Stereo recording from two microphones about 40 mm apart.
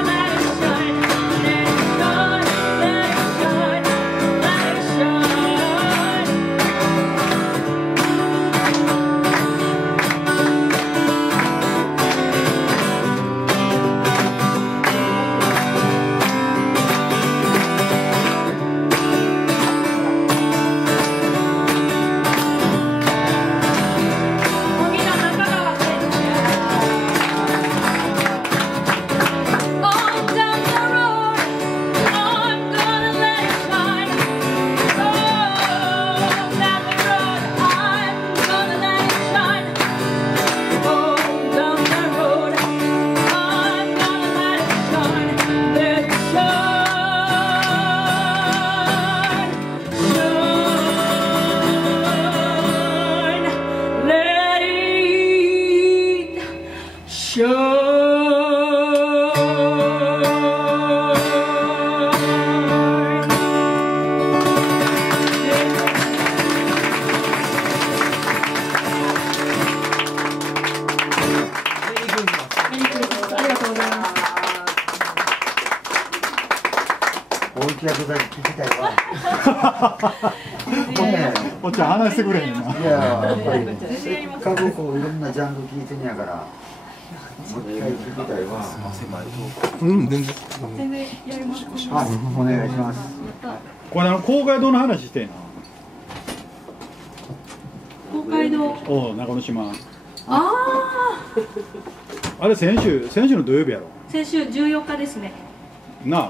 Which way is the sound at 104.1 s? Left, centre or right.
Centre.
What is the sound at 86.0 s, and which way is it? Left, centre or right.
A man's voice, centre.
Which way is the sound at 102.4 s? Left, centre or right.
Left.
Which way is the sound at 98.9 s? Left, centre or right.
Left.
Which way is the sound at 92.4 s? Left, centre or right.
Centre.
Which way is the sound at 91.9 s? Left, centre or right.
Centre.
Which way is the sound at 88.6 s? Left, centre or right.
Centre.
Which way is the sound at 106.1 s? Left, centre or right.
Left.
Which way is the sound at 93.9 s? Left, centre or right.
Left.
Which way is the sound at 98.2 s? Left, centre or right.
Centre.